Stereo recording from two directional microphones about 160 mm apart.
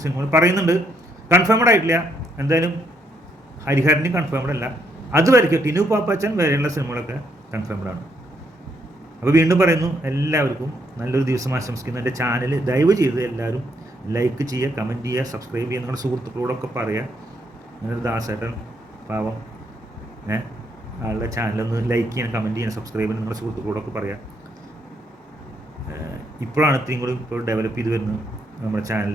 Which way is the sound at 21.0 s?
15° right (ahead or behind).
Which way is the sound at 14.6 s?
20° right (ahead or behind).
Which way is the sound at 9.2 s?
20° right (ahead or behind).